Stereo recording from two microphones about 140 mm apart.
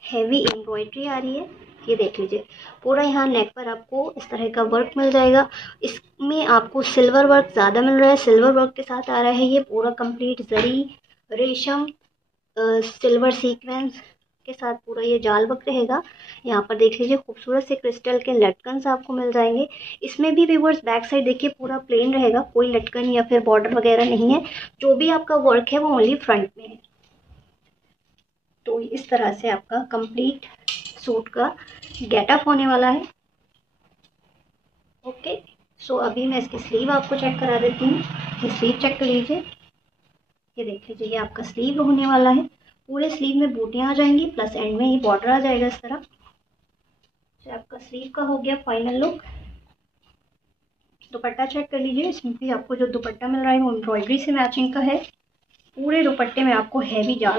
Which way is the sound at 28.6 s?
20° left (ahead or behind).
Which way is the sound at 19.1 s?
20° left (ahead or behind).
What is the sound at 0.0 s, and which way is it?
A woman's voice, 20° left (ahead or behind).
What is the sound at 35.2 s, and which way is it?
A woman's voice, 20° left (ahead or behind).